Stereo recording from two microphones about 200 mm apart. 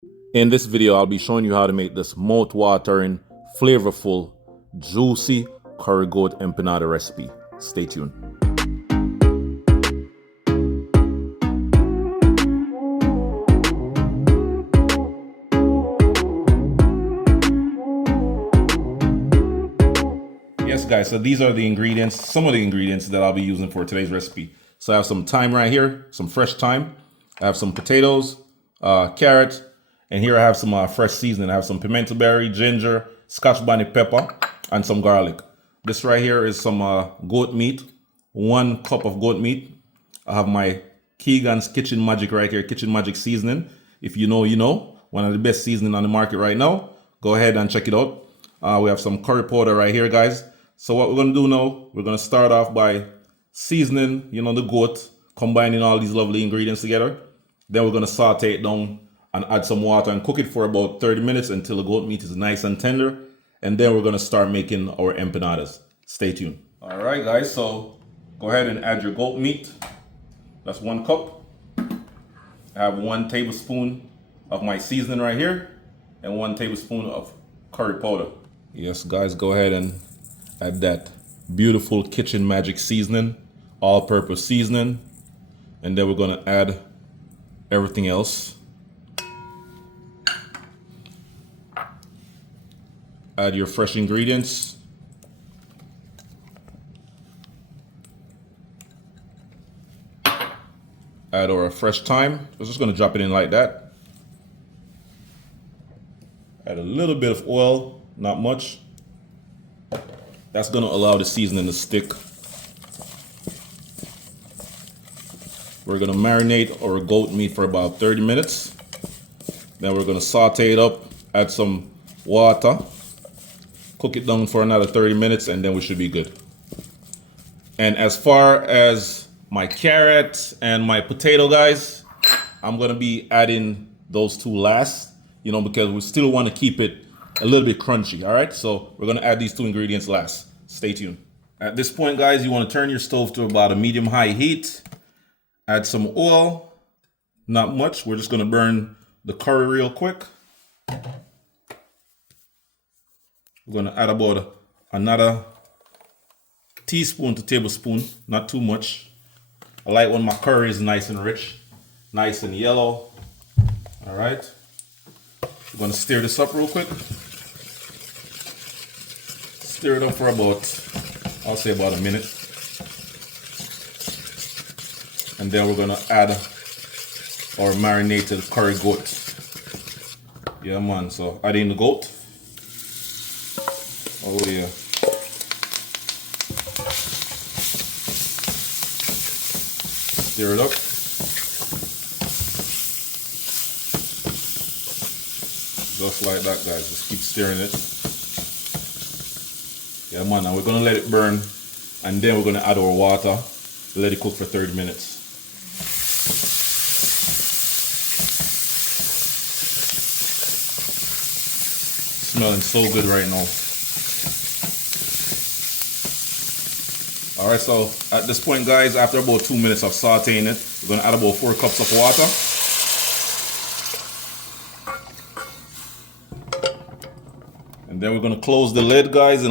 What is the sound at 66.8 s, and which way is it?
A man's voice, 5° left (ahead or behind).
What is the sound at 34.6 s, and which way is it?
Cutlery, 35° right (ahead or behind).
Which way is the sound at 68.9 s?
10° left (ahead or behind).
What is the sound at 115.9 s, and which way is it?
Speech, 35° right (ahead or behind).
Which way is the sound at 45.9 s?
35° right (ahead or behind).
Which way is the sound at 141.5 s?
50° left (ahead or behind).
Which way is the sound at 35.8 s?
35° right (ahead or behind).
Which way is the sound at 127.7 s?
30° right (ahead or behind).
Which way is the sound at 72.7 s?
5° left (ahead or behind).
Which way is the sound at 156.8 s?
45° left (ahead or behind).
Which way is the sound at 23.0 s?
35° right (ahead or behind).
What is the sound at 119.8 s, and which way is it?
Speech, 35° right (ahead or behind).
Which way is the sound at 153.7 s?
50° left (ahead or behind).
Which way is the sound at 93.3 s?
30° right (ahead or behind).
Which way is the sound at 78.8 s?
30° right (ahead or behind).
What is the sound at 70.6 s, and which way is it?
Speech, 10° left (ahead or behind).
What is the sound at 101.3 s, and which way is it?
Speech, 35° right (ahead or behind).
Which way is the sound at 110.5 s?
40° right (ahead or behind).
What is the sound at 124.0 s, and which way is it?
Speech, 30° right (ahead or behind).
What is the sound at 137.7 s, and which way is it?
Speech, 25° right (ahead or behind).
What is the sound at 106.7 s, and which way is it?
Speech, 45° right (ahead or behind).